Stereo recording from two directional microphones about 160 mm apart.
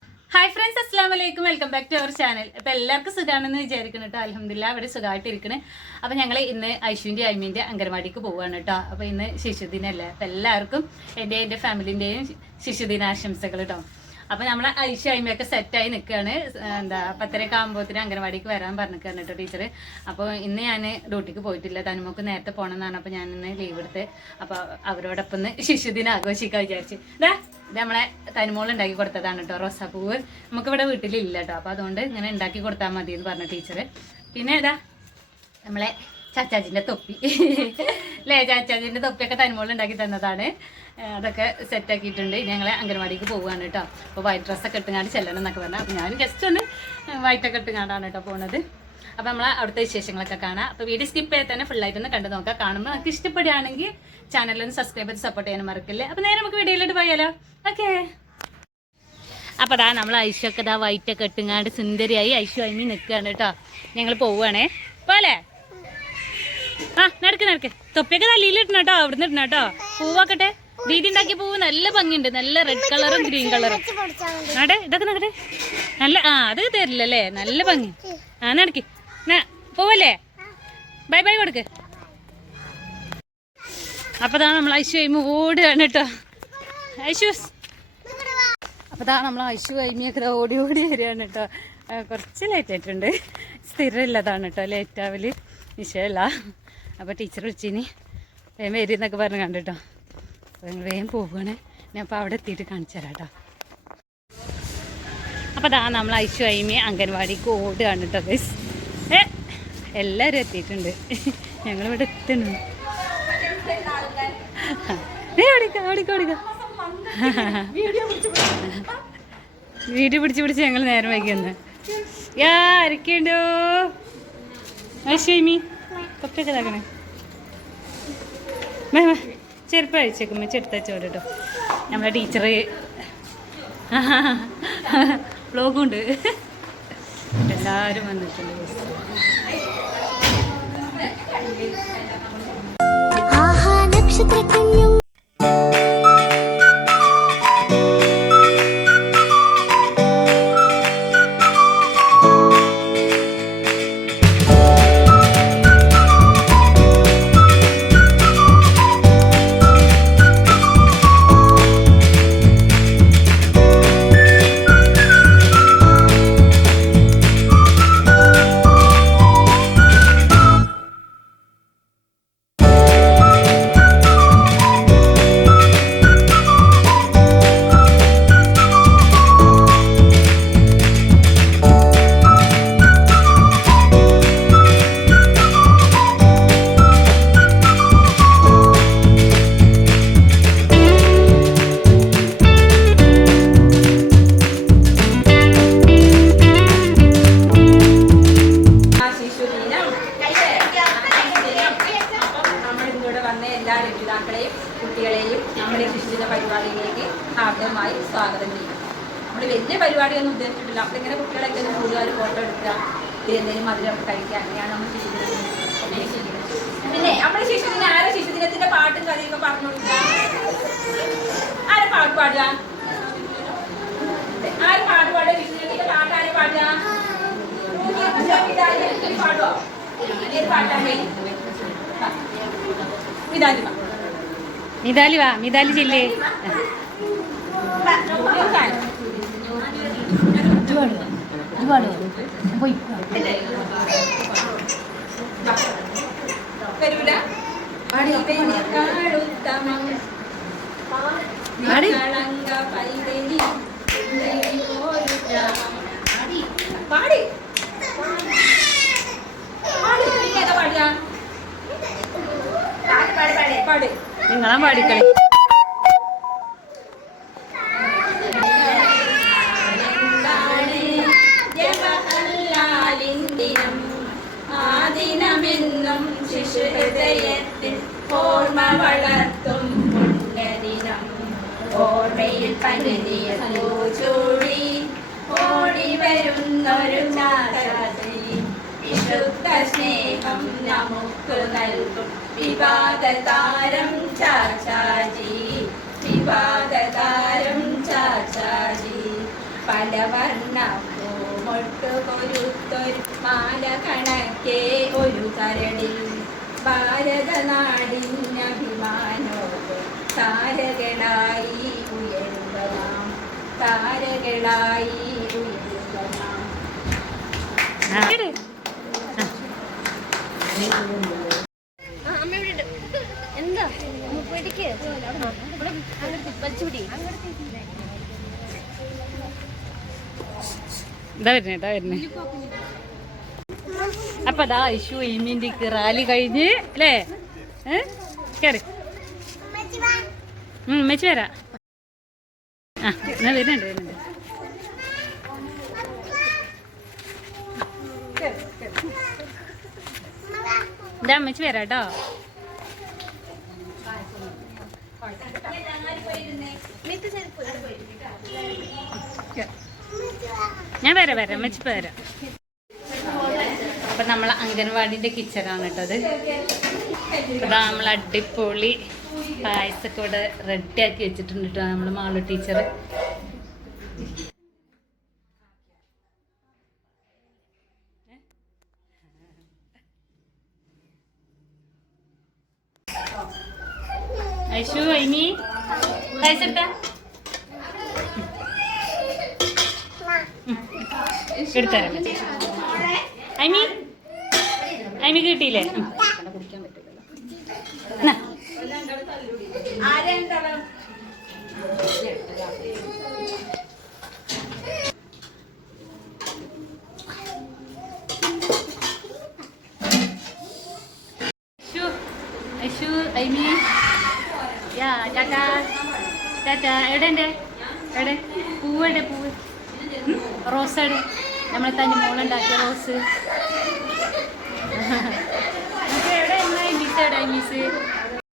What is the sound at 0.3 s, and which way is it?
A woman's voice, 10° right (ahead or behind).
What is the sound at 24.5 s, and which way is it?
A woman's voice, centre (ahead or behind).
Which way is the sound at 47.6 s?
Centre (ahead or behind).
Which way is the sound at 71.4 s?
Centre (ahead or behind).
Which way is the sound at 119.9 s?
Centre (ahead or behind).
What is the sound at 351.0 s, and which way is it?
A woman's voice, 5° right (ahead or behind).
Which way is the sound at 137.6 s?
Centre (ahead or behind).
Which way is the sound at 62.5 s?
10° right (ahead or behind).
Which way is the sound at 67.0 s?
Centre (ahead or behind).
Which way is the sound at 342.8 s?
Centre (ahead or behind).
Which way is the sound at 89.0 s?
15° right (ahead or behind).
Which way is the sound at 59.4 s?
5° left (ahead or behind).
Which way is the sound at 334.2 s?
5° right (ahead or behind).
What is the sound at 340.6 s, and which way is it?
A woman's voice, 5° right (ahead or behind).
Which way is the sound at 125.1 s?
Centre (ahead or behind).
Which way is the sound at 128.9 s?
Centre (ahead or behind).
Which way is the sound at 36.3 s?
Centre (ahead or behind).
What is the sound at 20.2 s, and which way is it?
A woman's voice, 5° right (ahead or behind).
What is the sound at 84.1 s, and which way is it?
A woman's voice, 5° right (ahead or behind).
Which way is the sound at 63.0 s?
Centre (ahead or behind).